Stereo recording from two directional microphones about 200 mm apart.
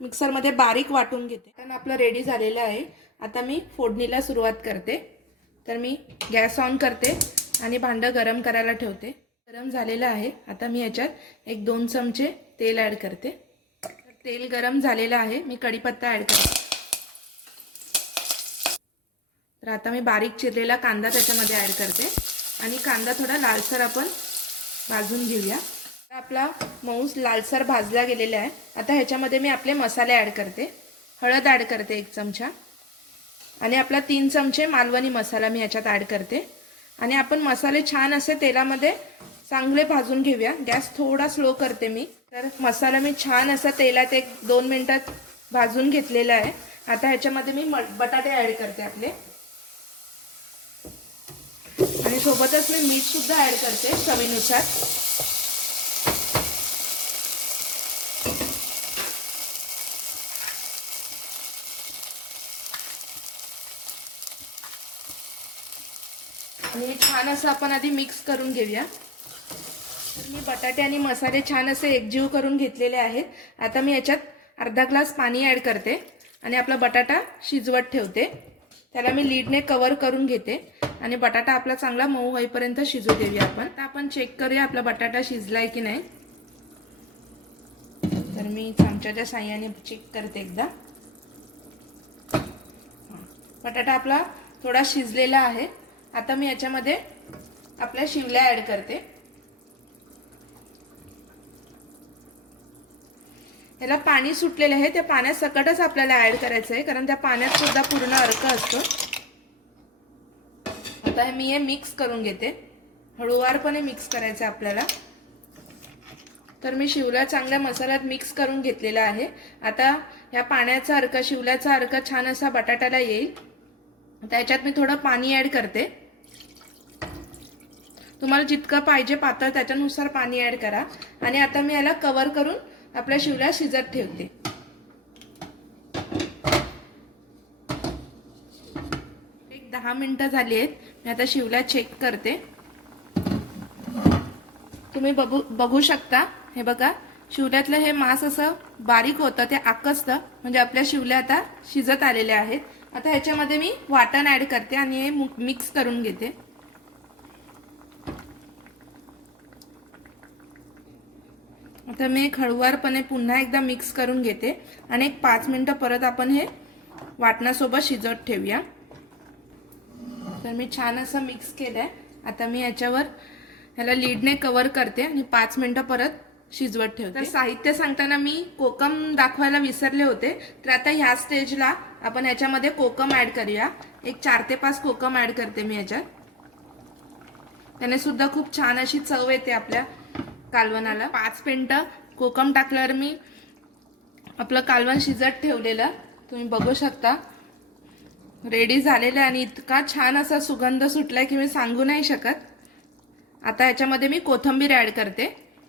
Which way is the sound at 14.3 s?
55° left (ahead or behind).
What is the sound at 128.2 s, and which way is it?
A woman's voice, 50° left (ahead or behind).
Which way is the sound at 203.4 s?
50° left (ahead or behind).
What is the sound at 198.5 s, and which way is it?
A woman's voice, 45° left (ahead or behind).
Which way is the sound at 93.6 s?
45° left (ahead or behind).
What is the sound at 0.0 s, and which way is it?
A woman's voice, 30° left (ahead or behind).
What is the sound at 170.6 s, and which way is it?
A woman's voice, 50° left (ahead or behind).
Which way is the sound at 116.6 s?
50° left (ahead or behind).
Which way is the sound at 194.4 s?
50° left (ahead or behind).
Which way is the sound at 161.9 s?
45° left (ahead or behind).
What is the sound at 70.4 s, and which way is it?
A woman's voice, 50° left (ahead or behind).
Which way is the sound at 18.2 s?
Centre (ahead or behind).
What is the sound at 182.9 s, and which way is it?
A woman's voice, 50° left (ahead or behind).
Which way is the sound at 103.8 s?
50° left (ahead or behind).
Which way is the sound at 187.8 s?
55° left (ahead or behind).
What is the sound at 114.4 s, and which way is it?
A woman's voice, 45° left (ahead or behind).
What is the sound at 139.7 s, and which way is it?
A woman's voice, 50° left (ahead or behind).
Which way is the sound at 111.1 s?
50° left (ahead or behind).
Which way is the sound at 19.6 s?
55° left (ahead or behind).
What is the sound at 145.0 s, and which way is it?
A woman's voice, 45° left (ahead or behind).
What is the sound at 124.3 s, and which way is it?
A woman's voice, 50° left (ahead or behind).